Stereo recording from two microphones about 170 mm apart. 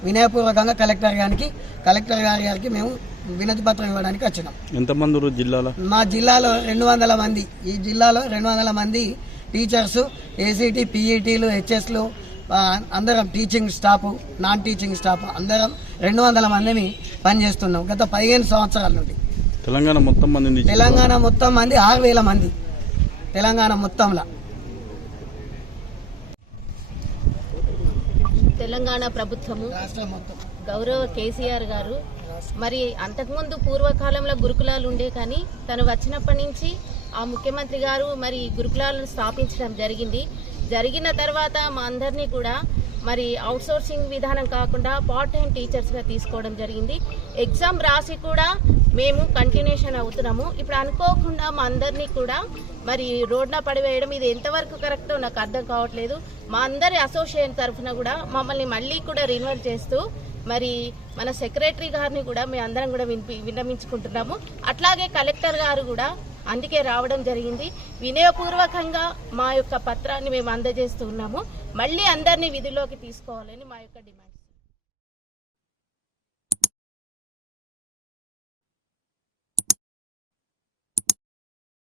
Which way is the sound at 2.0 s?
5° right (ahead or behind).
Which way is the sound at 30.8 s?
35° right (ahead or behind).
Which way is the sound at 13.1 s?
35° right (ahead or behind).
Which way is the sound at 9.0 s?
5° right (ahead or behind).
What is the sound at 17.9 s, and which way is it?
A man's voice, 10° right (ahead or behind).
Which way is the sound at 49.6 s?
40° right (ahead or behind).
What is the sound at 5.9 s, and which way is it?
A man's voice, 10° right (ahead or behind).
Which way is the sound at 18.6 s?
35° right (ahead or behind).